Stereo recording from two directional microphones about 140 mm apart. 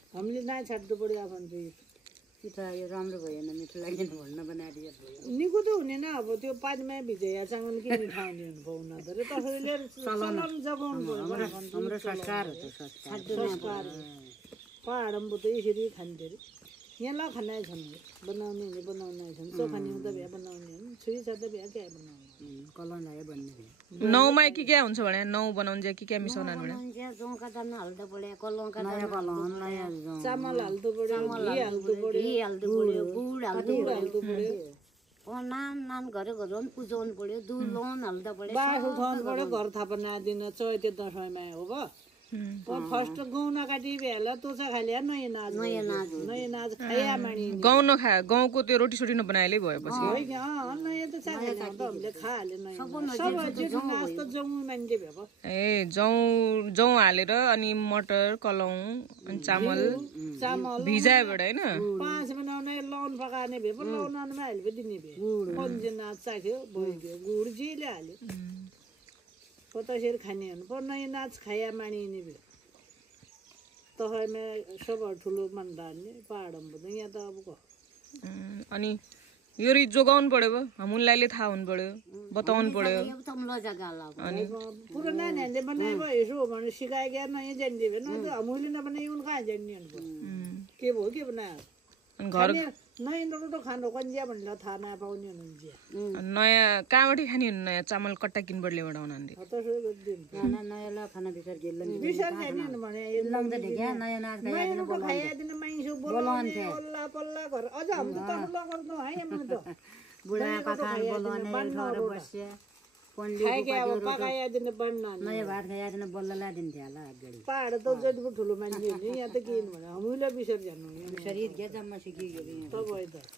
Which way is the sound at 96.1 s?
25° right (ahead or behind).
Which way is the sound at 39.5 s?
30° right (ahead or behind).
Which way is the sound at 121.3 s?
65° right (ahead or behind).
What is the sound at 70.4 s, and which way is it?
Speech, 45° right (ahead or behind).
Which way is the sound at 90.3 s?
25° right (ahead or behind).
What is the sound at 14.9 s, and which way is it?
Speech, 35° right (ahead or behind).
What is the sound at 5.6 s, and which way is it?
Speech, 40° right (ahead or behind).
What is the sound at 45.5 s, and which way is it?
Speech, 20° left (ahead or behind).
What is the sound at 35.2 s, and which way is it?
Speech, centre (ahead or behind).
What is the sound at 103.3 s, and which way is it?
Speech, 5° right (ahead or behind).